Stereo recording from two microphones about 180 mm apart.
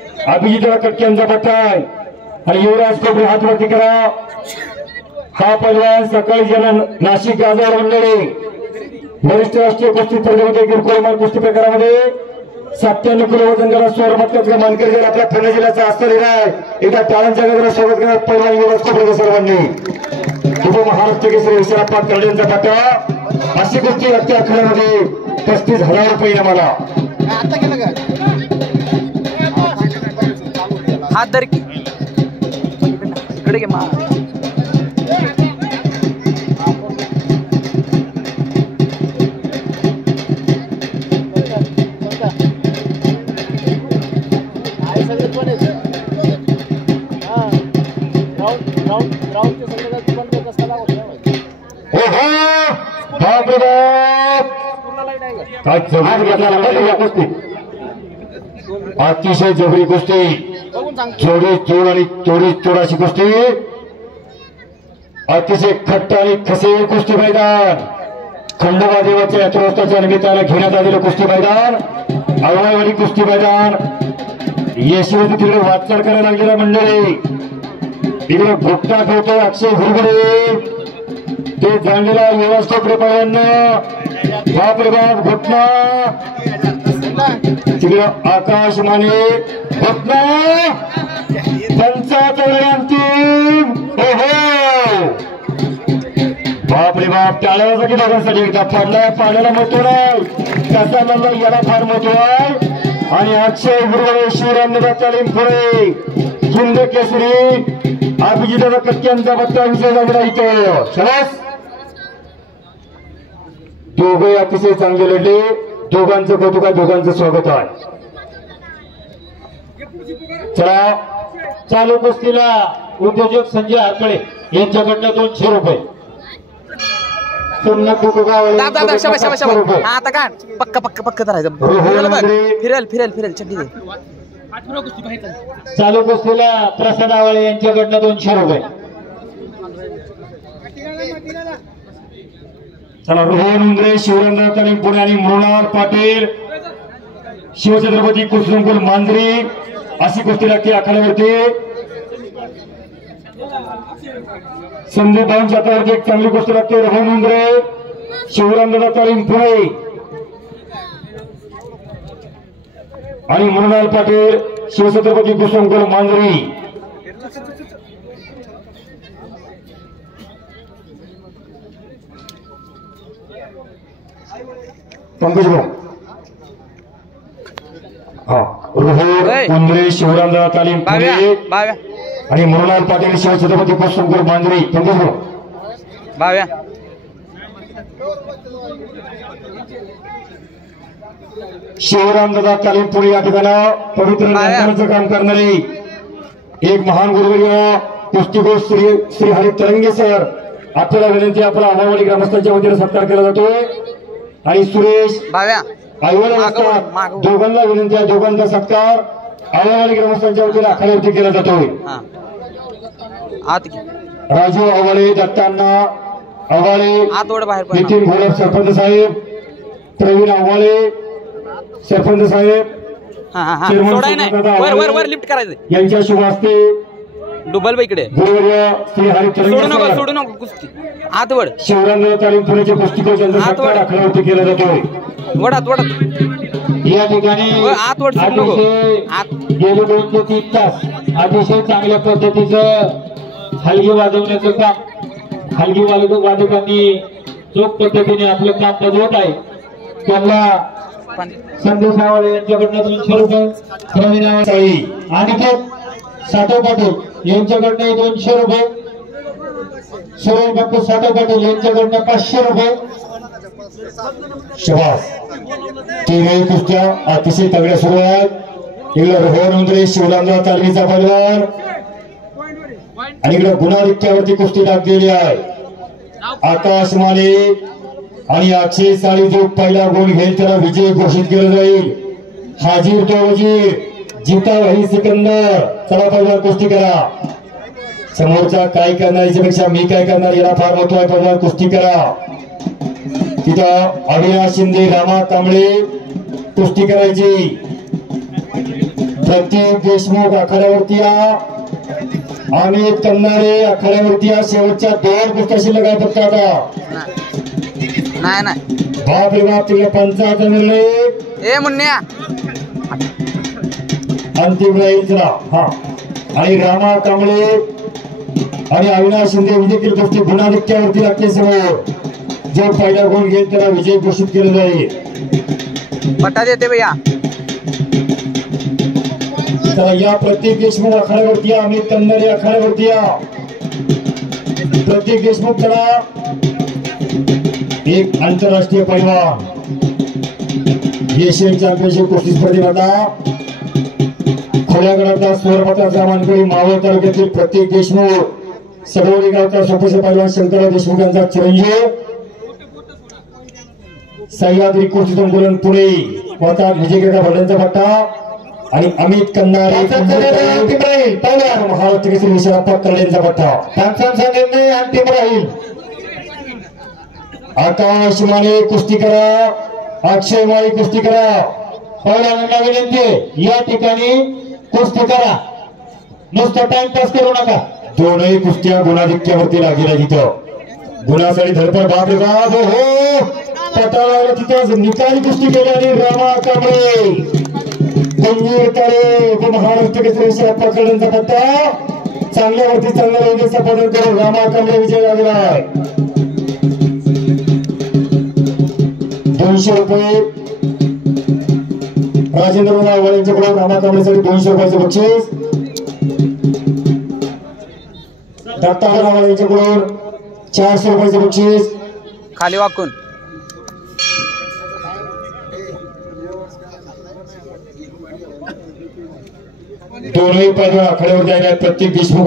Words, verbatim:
अभिजित कटक्यांचा पट्टा आहे आणि युवराज कोपरे हातवरती करा। हा पैलवान सकाळी जन नाशिक गाजर मंडळी वरिष्ठ राष्ट्रीय कुस्ती स्पर्धेमध्ये किरकोळ कुस्ती प्रकारामध्ये सत्त्याण्णव किलो वजन करा सोळा पदकाचा मानकरी झाला आपल्या ठाणे जिल्ह्याचा असलेला आहे। एकदा टाळ्यांच्या गजरात स्वागत करा पैलवान युवराज कोपरे सर्वांनी। उपमहाराष्ट्र केसरी विशारप्पा कर्डेंचा पट्टा अशी कुस्ती रक्त आखाड्यामध्ये पस्तीस हजार रुपये इनामाला। हात धर इकडे घे मा अतिशय जबरी कुस्ती चोरी चोर आणि चोरी चोराची कुस्ती अतिशय खट्ट आणि खसे कुस्ती मैदान खंडोबा देवाच्या यात्रोत्सवाच्या निमित्तानं घेण्यात आलेलं कुस्ती मैदान अवयवाडी कुस्ती मैदान यशवंत तिकडे वाटचाल करायला लागलेल्या मंडळी इकडे भुट्टा खेळतोय अक्षय घुरगुडे ते जाणलेला युवराज कोपरे पहिल्यांना बाप रे बाप घटना तिकडे आकाश माने घटना पंचायत अंतिम ओहो बाप रे बाप टाळ्याचा की दोघांसाठी एकदा पडलाय पाण्याला महत्व नाही कसा मला याला फार महत्व आहे आणि अक्षय गुरुवारे शिवराम तालीम पुढे हिंद केसरी अभिजित कटक्यांचा पट्टा विजय झालेला इथं शाबास। दोघे अतिशय चांगले लढले दोघांचं कौतुक आहे दोघांचं स्वागत आहे। चला चालू कुस्तीला उद्योजक संजय आरकडे यांच्याकडनं दोनशे रुपये पक्का पक्का पक्का धरायचं फिरेल फिरेल फिरेल चड्डी दे। चालू कुस्तीला प्रसाद आवळे यांच्याकडनं दोनशे रुपये। चला रोहन उंद्रे शिवराम तालीम पुणे आणि मृणाल पाटील शिवछत्रपती कुसुमकुल मांजरी अशी कुस्ती लागते आखाड्यावरती। संदीप भाऊंच्या हातावरती एक चांगली कुस्ती लागते रोहन उंद्रे शिवराम तालीम पुणे आणि मृणाल पाटील शिवछत्रपती कुसुमकुल मांजरी। पंकज भाऊ हा रोहन उंद्रे शिवराम तालीम पुणे आणि मृणाल पाटील शिवछत्रपती कुसुमकुल मांजरी। पंकज भाऊ बाव्या शिवराम दादा तालीम पुणे या ठिकाणी पवित्र नियंत्रणाचं काम करणारी एक महान गुरुवर्य कुस्तीगीर श्री श्री हरी तरंगे सर आपल्याला विनंती आपला अभावडी ग्रामस्थांच्या वतीने सत्कार केला जातोय आणि सुरेश आईवडील असतात दोघांना विनंती आहे दोघांचा सत्कार अभावडी ग्रामस्थांच्या वतीने आखाड्यावरती केला जातोय। आत राजू अवळे, दत्तांना अवळे, आतोड बाहेर नितीन घोडे सरपंच साहेब, प्रवीण अवळे सरपंच साहेब, हा हा सोडाय नाही, वर वर वर लिफ्ट करायचं यांच्या शुभ हस्ते डुबल बाई इकडे सोडू नको सोडू नको कुस्ती आतवड शिवरांना तालीम पुण्याचे पुस्तिकेचे आतवड दाखलावती केला जातोय वडात वडात या ठिकाणी आतवड सोडू नको गेले दोन ते तीन तास अतिशय चांगल्या पद्धतीचं हलगी वाजवण्याचं काम हलगी वादकांनी चोख पद्धतीने आपलं काम बजावत आहे त्यांना संदेश आवळे यांच्याकडनं दोनशे रुपये प्रवीण आणि साठव पाटील यांच्याकडनं दोनशे रुपये सुरेश बापू साठव पाटील यांच्याकडनं पाचशे रुपये शबास तिघही कुस्त्या अतिशय तगड्या सुरू आहेत इकडे रोहन उंदरे शिवरामला तालमीचा पलवार आणि इकडे गुणादित्यावरती कुस्ती टाकलेली आहे आकाश माने आणि आठशे साडी जो पहिला गोल घेईल त्याला विजय घोषित केला जाईल हाजीर तो वजीर जीता वही सिकंदर चला पहिला कुस्ती करा समोरचा काय करणार याच्यापेक्षा मी काय करणार याला फार महत्व आहे पहिला कुस्ती करा तिथं अविनाश शिंदे रामा कांबळे कुस्ती करायची प्रत्येक देशमुख आखाड्यावरती या अमित कन्नारे आखाड्यावरती या शेवटच्या दोन कुस्त्या शिल्लक आहे फक्त आता नाही नाही बाप रे बाप तिला पंचाहत्तर मिळले ए मुन्या अंतिम राहील चला हा आणि रामा कांबळे आणि अविनाश शिंदे विजय कुस्ती गुणादित्यावरती लागते समोर जो पहिला गोल घेईल त्याला विजय घोषित केला जाईल पट्टा देते भैया चला या प्रत्येक देशमुख आखाड्यावरती या अमित कन्नरे आखाड्यावरती या प्रत्येक देशमुख चला एक आंतरराष्ट्रीय पैलवान एशियन चॅम्पियनशिप कुस्ती स्पर्धेला खुल्या गटातला सुवर्णपदकाचा मानकरी मावळ तालुक्यातील प्रत्येक देशमुख सडोली गावचा सोपेचे पैलवान शंकरराव देशमुख यांचा चिरंजीव सह्याद्री कुस्ती संकुलन पुणे वता विजयगड भटांचा पट्टा आणि अमित कन्नारे महाराष्ट्र केसरी विशालप्पा कर्डेंचा पट्टा पंचांचा निर्णय अंतिम राहील आकाश माने कुस्ती करा अक्षय माळी कुस्ती करा पहिल्यांदा विनंती या ठिकाणी कुस्ती करा नुसतं टाइमपास करू नका दोनही कुस्त्या गुणाधिक्यावरती लागेल तिथं गुणासाठी धडपड बाप रे बाप हो पटाला तिथं निकाली कुस्ती केली आणि रामा कांबळे कंजीर तारे महाराष्ट्र केसरी विशालप्पा कर्डेंचा पट्टा चांगल्यावरती चांगल्या वेगळीचा पदक करून रामा कांबळे विजय लागला आहे दोनशे रुपये राजेंद्र नावळ यांच्याकडून रामा कांबळेसाठी दोनशे रुपयाचे बक्षीस दत्ता नावळ यांच्याकडून चारशे रुपयाचे बक्षीस खाली वाकून दोनही पैलवान आखाड्यावर जायला प्रत्येक देशमुख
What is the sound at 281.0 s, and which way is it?
A man's voice, 60° right (ahead or behind).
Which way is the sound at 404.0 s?
20° left (ahead or behind).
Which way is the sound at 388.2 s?
60° right (ahead or behind).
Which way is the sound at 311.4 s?
Centre (ahead or behind).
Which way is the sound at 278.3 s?
60° right (ahead or behind).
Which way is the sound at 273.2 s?
60° right (ahead or behind).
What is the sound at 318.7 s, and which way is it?
A man's voice, 65° right (ahead or behind).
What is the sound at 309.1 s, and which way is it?
A man's voice, 65° right (ahead or behind).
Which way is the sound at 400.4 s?
5° right (ahead or behind).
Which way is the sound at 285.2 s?
60° right (ahead or behind).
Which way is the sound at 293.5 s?
65° right (ahead or behind).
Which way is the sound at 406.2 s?
5° right (ahead or behind).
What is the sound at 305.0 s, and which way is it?
A man's voice, 65° right (ahead or behind).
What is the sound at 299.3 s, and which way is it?
Speech, 60° right (ahead or behind).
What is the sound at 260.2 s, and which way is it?
A man's voice, 60° right (ahead or behind).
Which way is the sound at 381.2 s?
60° right (ahead or behind).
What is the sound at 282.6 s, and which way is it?
Speech, 60° right (ahead or behind).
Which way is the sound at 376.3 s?
60° right (ahead or behind).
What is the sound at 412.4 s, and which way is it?
Speech, 5° left (ahead or behind).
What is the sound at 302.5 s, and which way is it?
Speech, 60° right (ahead or behind).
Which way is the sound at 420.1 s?
65° right (ahead or behind).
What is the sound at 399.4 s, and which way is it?
A man's voice, 60° right (ahead or behind).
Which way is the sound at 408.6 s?
55° right (ahead or behind).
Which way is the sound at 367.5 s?
60° right (ahead or behind).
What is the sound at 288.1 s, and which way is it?
Speech, 60° right (ahead or behind).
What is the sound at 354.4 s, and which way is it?
Music, 60° right (ahead or behind).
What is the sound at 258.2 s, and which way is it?
A man's voice, 60° right (ahead or behind).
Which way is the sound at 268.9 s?
65° right (ahead or behind).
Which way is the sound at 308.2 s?
Centre (ahead or behind).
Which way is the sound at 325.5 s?
5° left (ahead or behind).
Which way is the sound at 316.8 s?
65° right (ahead or behind).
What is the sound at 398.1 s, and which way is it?
Music, 5° right (ahead or behind).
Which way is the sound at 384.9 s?
60° right (ahead or behind).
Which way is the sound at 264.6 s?
60° right (ahead or behind).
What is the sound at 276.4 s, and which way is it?
A man's voice, 65° right (ahead or behind).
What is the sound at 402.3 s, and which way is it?
A man's voice, 60° right (ahead or behind).